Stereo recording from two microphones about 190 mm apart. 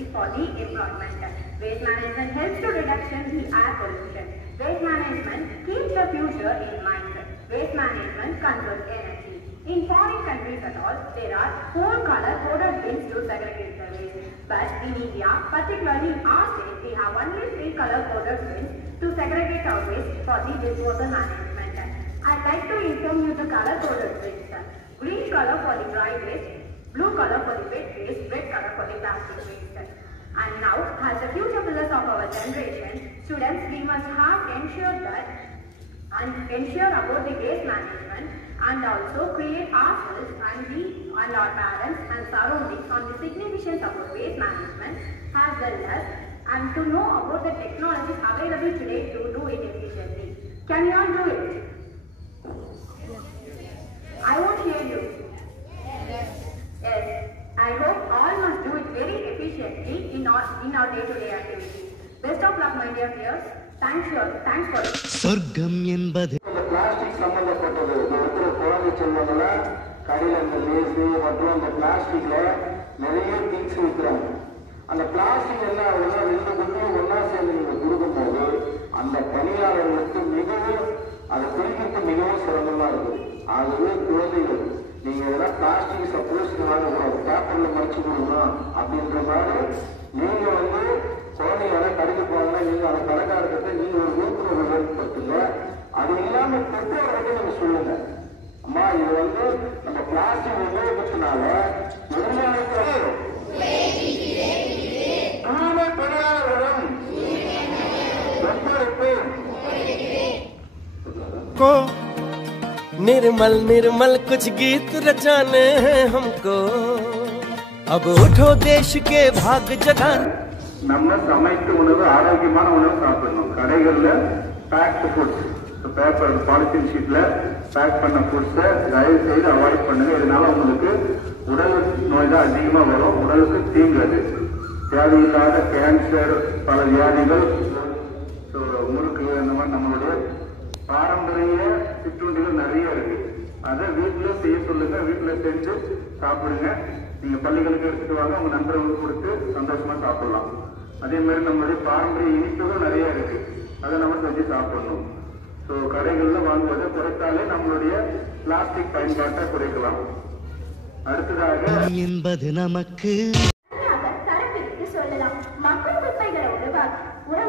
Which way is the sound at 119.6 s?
Centre (ahead or behind).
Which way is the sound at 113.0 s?
Centre (ahead or behind).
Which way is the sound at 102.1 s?
60° left (ahead or behind).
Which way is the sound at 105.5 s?
60° left (ahead or behind).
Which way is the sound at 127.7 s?
60° left (ahead or behind).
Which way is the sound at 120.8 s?
60° left (ahead or behind).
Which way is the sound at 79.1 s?
60° left (ahead or behind).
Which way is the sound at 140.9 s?
60° left (ahead or behind).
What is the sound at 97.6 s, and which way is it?
Speech, 60° left (ahead or behind).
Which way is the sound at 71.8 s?
60° left (ahead or behind).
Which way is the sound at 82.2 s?
60° left (ahead or behind).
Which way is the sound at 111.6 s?
Centre (ahead or behind).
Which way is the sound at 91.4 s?
60° left (ahead or behind).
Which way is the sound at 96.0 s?
60° left (ahead or behind).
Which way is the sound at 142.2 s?
60° left (ahead or behind).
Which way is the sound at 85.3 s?
60° left (ahead or behind).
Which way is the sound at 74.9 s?
60° left (ahead or behind).